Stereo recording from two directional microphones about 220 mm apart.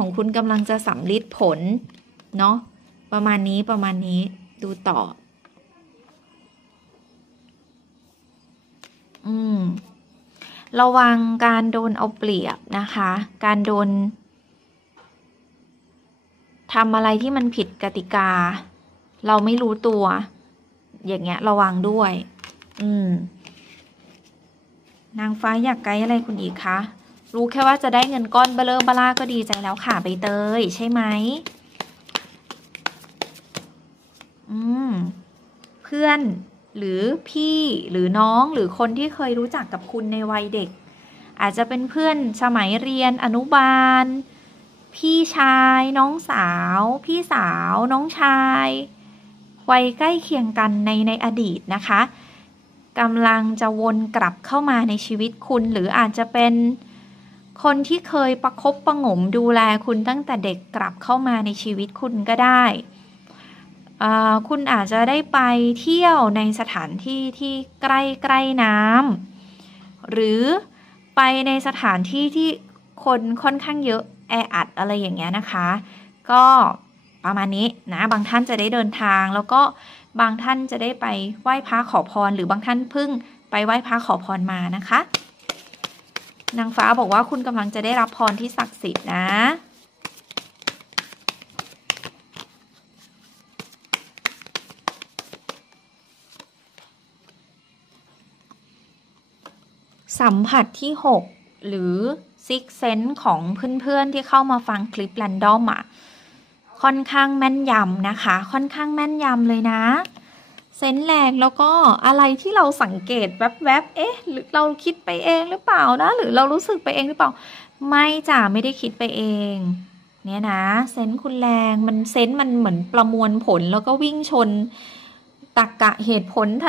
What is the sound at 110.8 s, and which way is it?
A woman's voice, 20° right (ahead or behind).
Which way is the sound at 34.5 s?
5° left (ahead or behind).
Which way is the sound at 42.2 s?
5° right (ahead or behind).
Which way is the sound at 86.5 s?
5° left (ahead or behind).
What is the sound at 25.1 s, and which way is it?
Speech, 5° left (ahead or behind).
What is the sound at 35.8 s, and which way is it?
Speech, 5° right (ahead or behind).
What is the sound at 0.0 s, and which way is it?
A woman's voice, 35° right (ahead or behind).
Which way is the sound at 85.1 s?
25° right (ahead or behind).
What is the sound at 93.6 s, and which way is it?
Tap, 20° right (ahead or behind).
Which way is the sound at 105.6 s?
Centre (ahead or behind).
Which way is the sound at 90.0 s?
15° right (ahead or behind).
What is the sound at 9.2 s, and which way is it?
A woman's voice, 20° left (ahead or behind).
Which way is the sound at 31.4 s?
25° right (ahead or behind).